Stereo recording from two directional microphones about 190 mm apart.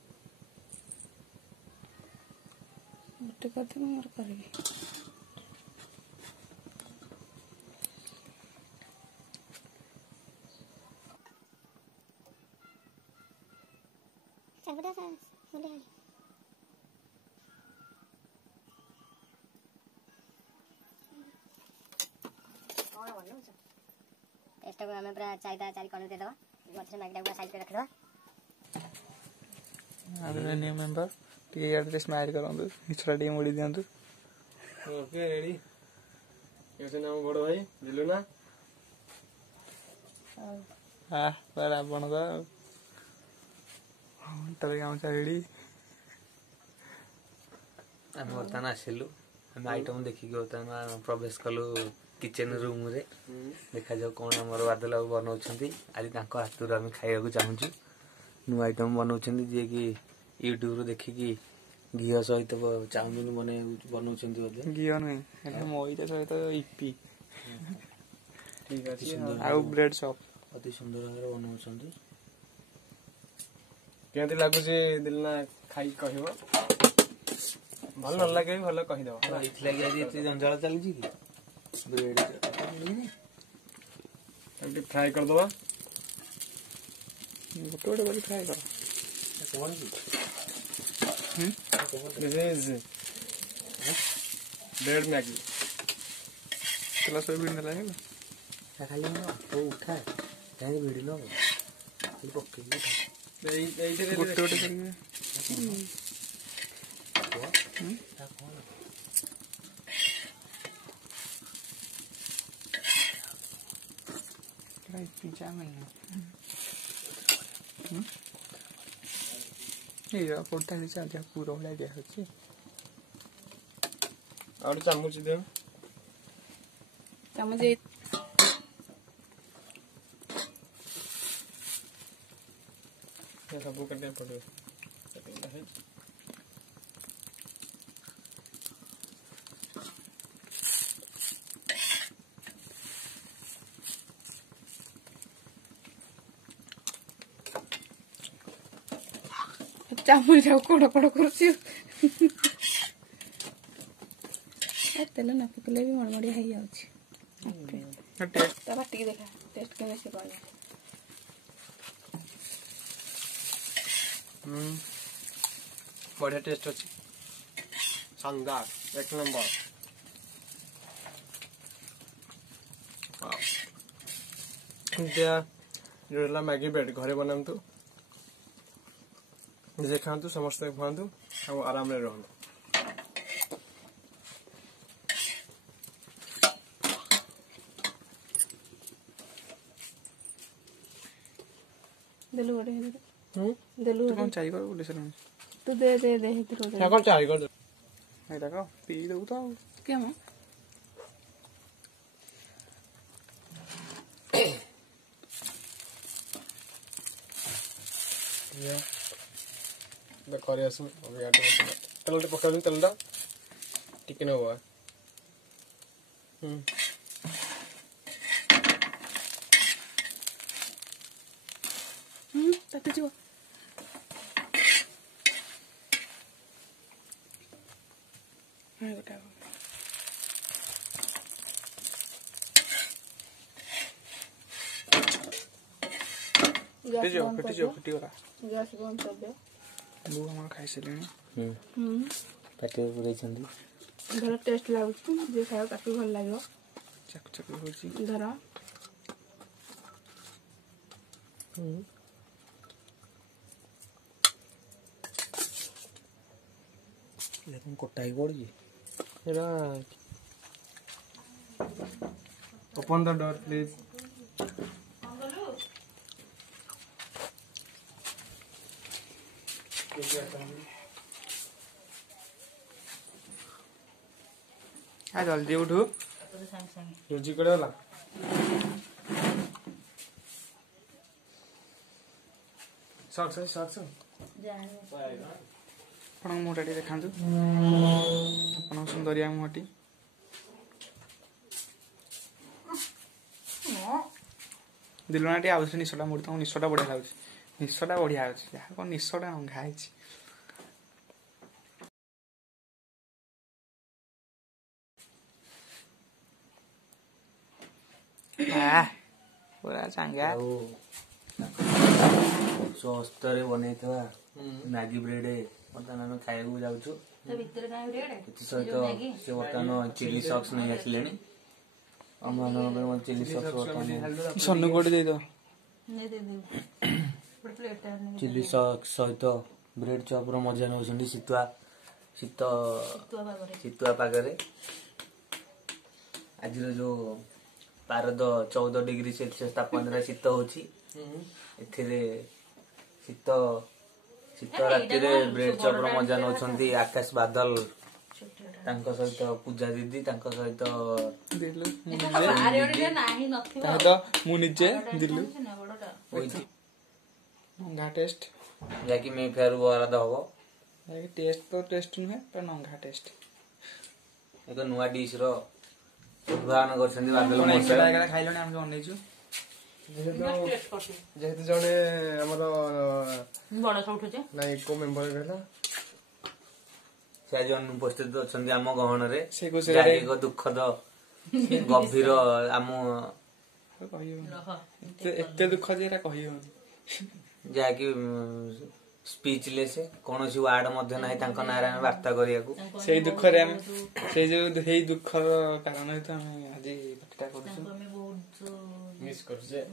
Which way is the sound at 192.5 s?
35° right (ahead or behind).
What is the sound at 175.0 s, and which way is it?
Speech, 5° left (ahead or behind).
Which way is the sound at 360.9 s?
30° left (ahead or behind).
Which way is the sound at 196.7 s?
30° left (ahead or behind).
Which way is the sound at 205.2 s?
60° left (ahead or behind).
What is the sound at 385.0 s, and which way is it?
Speech, 35° left (ahead or behind).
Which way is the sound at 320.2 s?
20° right (ahead or behind).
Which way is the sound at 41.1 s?
30° left (ahead or behind).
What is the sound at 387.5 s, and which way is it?
Speech, centre (ahead or behind).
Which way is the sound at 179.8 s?
15° left (ahead or behind).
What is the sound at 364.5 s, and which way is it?
Speech, centre (ahead or behind).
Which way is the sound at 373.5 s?
15° right (ahead or behind).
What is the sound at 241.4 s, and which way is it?
Speech, 25° left (ahead or behind).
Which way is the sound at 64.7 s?
15° left (ahead or behind).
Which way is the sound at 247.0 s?
5° left (ahead or behind).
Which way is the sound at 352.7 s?
Centre (ahead or behind).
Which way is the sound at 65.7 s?
25° left (ahead or behind).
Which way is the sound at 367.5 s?
25° left (ahead or behind).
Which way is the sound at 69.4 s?
15° left (ahead or behind).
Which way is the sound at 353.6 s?
30° left (ahead or behind).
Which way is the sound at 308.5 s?
15° left (ahead or behind).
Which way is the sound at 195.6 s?
45° right (ahead or behind).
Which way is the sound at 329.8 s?
35° right (ahead or behind).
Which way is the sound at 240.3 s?
5° left (ahead or behind).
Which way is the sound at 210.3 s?
30° left (ahead or behind).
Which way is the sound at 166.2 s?
5° right (ahead or behind).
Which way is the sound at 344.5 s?
Centre (ahead or behind).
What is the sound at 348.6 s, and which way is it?
Speech, centre (ahead or behind).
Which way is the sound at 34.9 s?
40° right (ahead or behind).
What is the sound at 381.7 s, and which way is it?
Speech, centre (ahead or behind).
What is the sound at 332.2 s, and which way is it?
Speech, 5° right (ahead or behind).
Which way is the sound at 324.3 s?
25° left (ahead or behind).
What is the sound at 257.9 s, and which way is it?
Speech, 45° left (ahead or behind).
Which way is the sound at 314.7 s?
10° right (ahead or behind).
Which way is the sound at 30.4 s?
25° left (ahead or behind).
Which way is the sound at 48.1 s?
Centre (ahead or behind).